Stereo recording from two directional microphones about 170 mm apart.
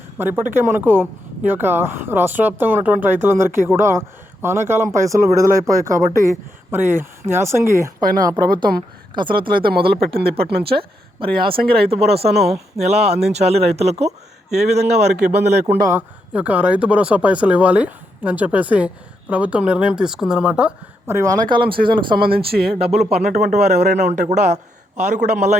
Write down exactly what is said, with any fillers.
మరి ఇప్పటికే మనకు ఈ యొక్క రాష్ట్ర వ్యాప్తంగా ఉన్నటువంటి రైతులందరికీ కూడా వానాకాలం పైసలు విడుదలైపోయాయి కాబట్టి మరి యాసంగి పైన ప్రభుత్వం కసరత్తులు అయితే మొదలుపెట్టింది ఇప్పటి నుంచే. మరి యాసంగి రైతు భరోసాను ఎలా అందించాలి, రైతులకు ఏ విధంగా వారికి ఇబ్బంది లేకుండా ఈ యొక్క రైతు భరోసా పైసలు ఇవ్వాలి అని చెప్పేసి ప్రభుత్వం నిర్ణయం తీసుకుందనమాట. మరి వానాకాలం సీజన్కి సంబంధించి డబ్బులు పడినటువంటి వారు ఎవరైనా ఉంటే కూడా వారు కూడా మళ్ళీ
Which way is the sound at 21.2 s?
20° right (ahead or behind).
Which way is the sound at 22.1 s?
60° right (ahead or behind).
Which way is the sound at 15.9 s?
10° right (ahead or behind).